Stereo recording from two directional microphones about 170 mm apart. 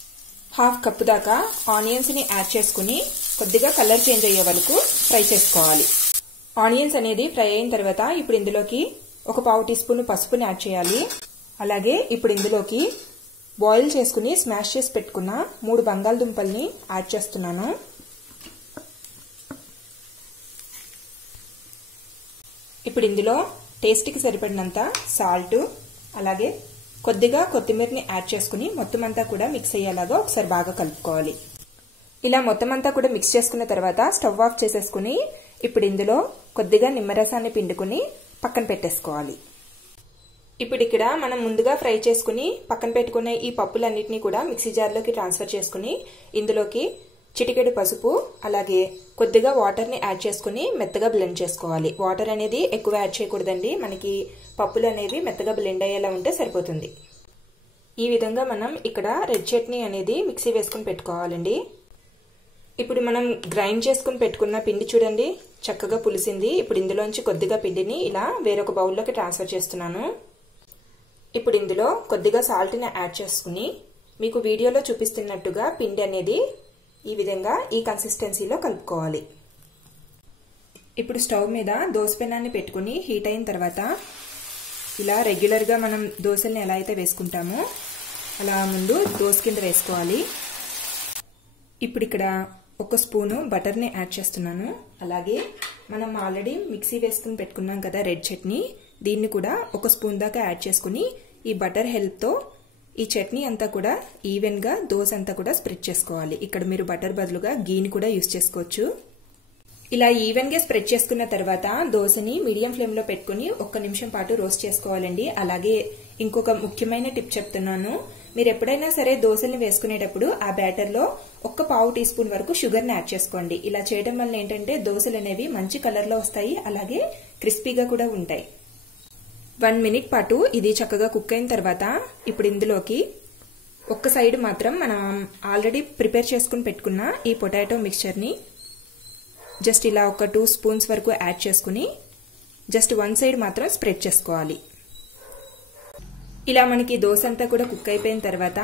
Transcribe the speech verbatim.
Half cup దాకా onions ని add చేసుకుని కొద్దిగా కలర్ చేంజ్ అయ్యే వరకు ఫ్రై చేసుకోవాలి. ఆనియన్స్ అనేది ఫ్రై అయిన తర్వాత ఇప్పుడు ఇందులోకి ఒక పావు టీ స్పూన్ పసుపుని యాడ్ చేయాలి. అలాగే ఇప్పుడు ఇందులోకి బాయిల్ చేసుకుని స్మాష్ చేసి పెట్టుకున్న మూడు బంగాళదుంపల్ని యాడ్ చేస్తున్నాను. ఇప్పుడు ఇందులో టేస్ట్కి సరిపడినంత సాల్ట్ అలాగే కొద్దిగా కొత్తిమీరని యాడ్ చేసుకుని మొత్తం అంతా కూడా మిక్స్ అయ్యేలాగా ఒకసారి బాగా కలుపుకోవాలి. ఇలా మొత్తం అంతా కూడా మిక్స్ చేసుకున్న తర్వాత స్టవ్ ఆఫ్ చేసేసుకుని ఇప్పుడు ఇందులో కొద్దిగా నిమ్మరసాన్ని పిండుకుని పక్కన పెట్టేసుకోవాలి. ఇప్పుడు ఇక్కడ మనం ముందుగా ఫ్రై చేసుకుని పక్కన పెట్టుకున్న ఈ పప్పులన్నిటినీ కూడా మిక్సీ జార్లోకి ట్రాన్స్ఫర్ చేసుకుని ఇందులోకి చిటికెడు పసుపు అలాగే కొద్దిగా వాటర్ని యాడ్ చేసుకుని మెత్తగా బ్లెండ్ చేసుకోవాలి. వాటర్ అనేది ఎక్కువ యాడ్ చేయకూడదండి, మనకి పప్పులు అనేవి మెత్తగా బ్లెండ్ అయ్యేలా ఉంటే సరిపోతుంది. ఈ విధంగా మనం ఇక్కడ రెడ్ చట్నీ అనేది మిక్సీ వేసుకుని పెట్టుకోవాలండి. ఇప్పుడు మనం గ్రైండ్ చేసుకుని పెట్టుకున్న పిండి చూడండి చక్కగా పులిసింది. ఇప్పుడు ఇందులోంచి కొద్దిగా పిండిని ఇలా వేరొక బౌల్లోకి ట్రాన్స్ఫర్ చేస్తున్నాను. ఇప్పుడు ఇందులో కొద్దిగా సాల్ట్ని యాడ్ చేసుకుని మీకు వీడియోలో చూపిస్తున్నట్టుగా పిండి అనేది ఈ విధంగా ఈ కన్సిస్టెన్సీలో కలుపుకోవాలి. ఇప్పుడు స్టవ్ మీద దోస పెనాన్ని పెట్టుకుని హీట్ అయిన తర్వాత ఇలా రెగ్యులర్గా మనం దోశల్ని ఎలా అయితే వేసుకుంటామో అలా ముందు దోశ కింద వేసుకోవాలి. ఇప్పుడు ఇక్కడ ఒక స్పూను బటర్ని యాడ్ చేస్తున్నాను. అలాగే మనం ఆల్రెడీ మిక్సీ వేసుకుని పెట్టుకున్నాం కదా రెడ్ చట్నీ, దీన్ని కూడా ఒక స్పూన్ దాకా యాడ్ చేసుకుని ఈ బటర్ హెల్ప్తో ఈ చట్నీ అంతా కూడా ఈవెన్గా దోశ అంతా కూడా స్ప్రెడ్ చేసుకోవాలి. ఇక్కడ మీరు బటర్ బదులుగా గీని కూడా యూజ్ చేసుకోవచ్చు. ఇలా ఈవెన్గా స్ప్రెడ్ చేసుకున్న తర్వాత దోశని మీడియం ఫ్లేమ్లో పెట్టుకుని ఒక్క నిమిషం పాటు రోస్ట్ చేసుకోవాలండి. అలాగే ఇంకొక ముఖ్యమైన టిప్ చెప్తున్నాను, మీరు ఎప్పుడైనా సరే దోశల్ని వేసుకునేటప్పుడు ఆ బ్యాటర్లో ఒక్క పావు టీ స్పూన్ వరకు షుగర్ని యాడ్ చేసుకోండి. ఇలా చేయడం వల్ల ఏంటంటే దోశలు అనేవి మంచి కలర్లో వస్తాయి, అలాగే క్రిస్పీగా కూడా ఉంటాయి. వన్ మినిట్ పాటు ఇది చక్కగా కుక్ అయిన తర్వాత ఇప్పుడు ఇందులోకి ఒక్క సైడ్ మాత్రం మనం ఆల్రెడీ ప్రిపేర్ చేసుకుని పెట్టుకున్న ఈ పొటాటో మిక్చర్ని జస్ట్ ఇలా ఒక టూ స్పూన్స్ వరకు యాడ్ చేసుకుని జస్ట్ వన్ సైడ్ మాత్రం స్ప్రెడ్ చేసుకోవాలి. ఇలా మనకి దోశ అంతా కూడా కుక్ అయిపోయిన తర్వాత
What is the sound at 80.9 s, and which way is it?
Speech, 45° left (ahead or behind).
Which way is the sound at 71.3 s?
20° left (ahead or behind).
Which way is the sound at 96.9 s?
55° left (ahead or behind).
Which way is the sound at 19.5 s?
15° right (ahead or behind).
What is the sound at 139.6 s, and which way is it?
A woman's voice, 55° left (ahead or behind).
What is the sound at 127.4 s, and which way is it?
A woman's voice, 40° left (ahead or behind).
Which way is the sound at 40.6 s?
5° left (ahead or behind).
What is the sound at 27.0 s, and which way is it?
A woman's voice, 35° left (ahead or behind).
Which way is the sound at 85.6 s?
55° left (ahead or behind).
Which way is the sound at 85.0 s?
45° left (ahead or behind).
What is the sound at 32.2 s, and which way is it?
A woman's voice, 15° left (ahead or behind).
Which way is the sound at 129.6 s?
50° left (ahead or behind).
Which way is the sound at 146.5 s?
45° left (ahead or behind).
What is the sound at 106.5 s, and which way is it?
Speech, 55° left (ahead or behind).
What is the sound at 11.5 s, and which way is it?
Speech, 10° left (ahead or behind).